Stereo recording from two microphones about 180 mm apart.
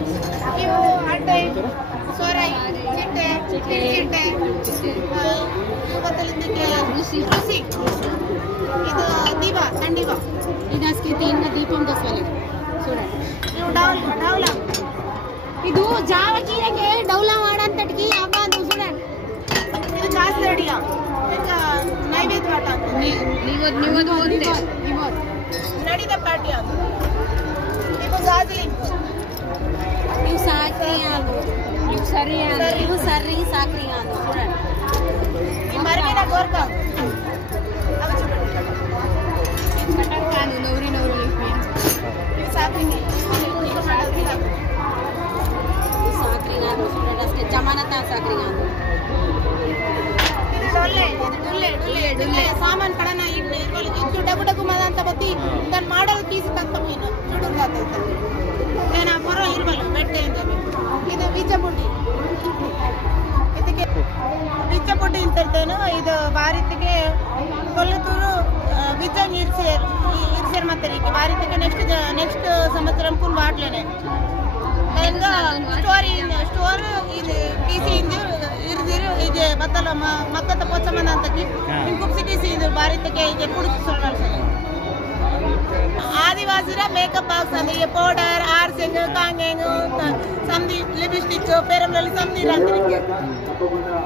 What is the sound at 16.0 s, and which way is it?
Speech, 15° right (ahead or behind).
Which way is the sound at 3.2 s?
20° right (ahead or behind).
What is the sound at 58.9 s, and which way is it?
Speech, 35° right (ahead or behind).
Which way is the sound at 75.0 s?
5° right (ahead or behind).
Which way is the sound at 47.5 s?
25° right (ahead or behind).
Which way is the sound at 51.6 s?
25° right (ahead or behind).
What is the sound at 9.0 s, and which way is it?
A woman's voice, 20° right (ahead or behind).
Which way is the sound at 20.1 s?
10° right (ahead or behind).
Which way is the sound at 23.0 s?
30° right (ahead or behind).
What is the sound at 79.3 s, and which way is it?
A woman's voice, 5° right (ahead or behind).